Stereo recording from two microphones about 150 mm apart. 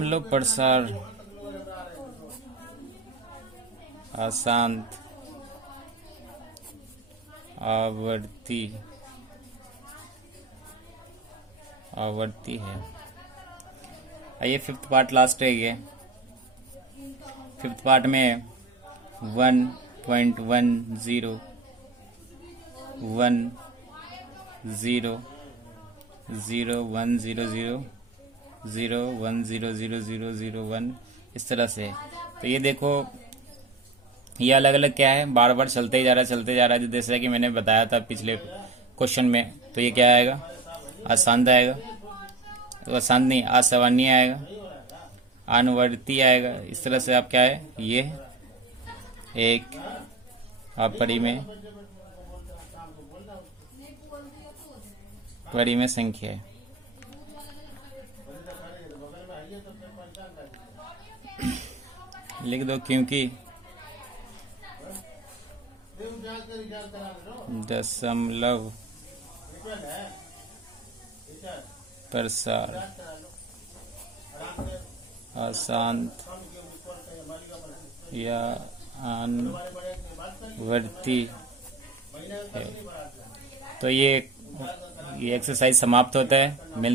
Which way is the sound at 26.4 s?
55° right (ahead or behind).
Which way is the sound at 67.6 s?
45° right (ahead or behind).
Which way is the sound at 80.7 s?
45° right (ahead or behind).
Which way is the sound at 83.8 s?
45° right (ahead or behind).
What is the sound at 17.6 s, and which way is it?
A man's voice, 55° right (ahead or behind).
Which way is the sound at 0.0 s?
50° right (ahead or behind).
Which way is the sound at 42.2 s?
50° right (ahead or behind).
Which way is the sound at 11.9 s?
45° right (ahead or behind).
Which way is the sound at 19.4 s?
55° right (ahead or behind).